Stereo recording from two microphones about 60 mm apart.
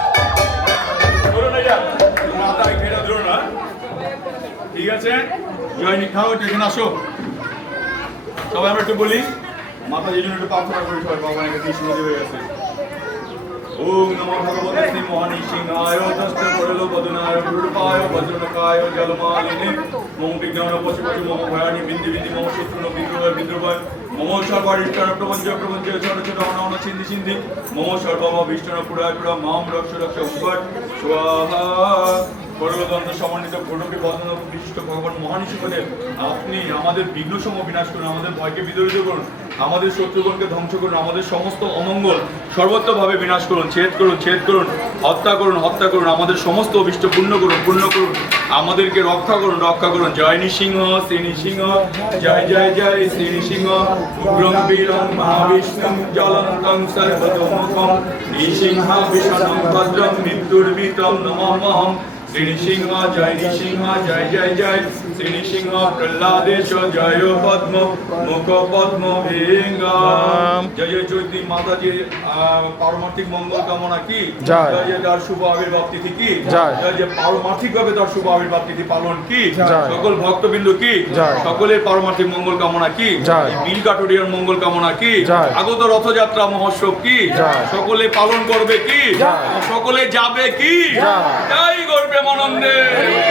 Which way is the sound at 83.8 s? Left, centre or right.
Centre.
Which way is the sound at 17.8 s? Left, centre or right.
Right.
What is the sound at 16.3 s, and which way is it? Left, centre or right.
Speech, left.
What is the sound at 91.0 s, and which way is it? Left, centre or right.
A man's voice, centre.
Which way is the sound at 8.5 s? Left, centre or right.
Centre.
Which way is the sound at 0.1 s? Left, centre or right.
Left.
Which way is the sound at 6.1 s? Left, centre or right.
Centre.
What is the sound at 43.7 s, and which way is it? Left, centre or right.
A man's voice, centre.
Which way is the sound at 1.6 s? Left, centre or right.
Left.